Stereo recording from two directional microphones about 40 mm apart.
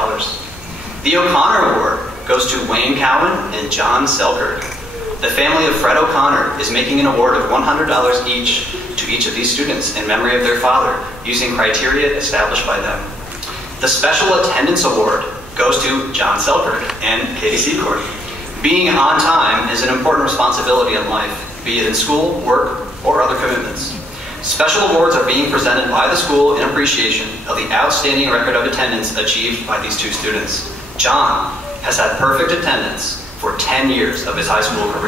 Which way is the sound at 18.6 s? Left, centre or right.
Centre.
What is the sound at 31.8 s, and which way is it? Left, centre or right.
A man's voice, centre.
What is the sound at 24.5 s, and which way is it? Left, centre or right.
A man's voice, right.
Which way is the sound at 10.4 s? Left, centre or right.
Centre.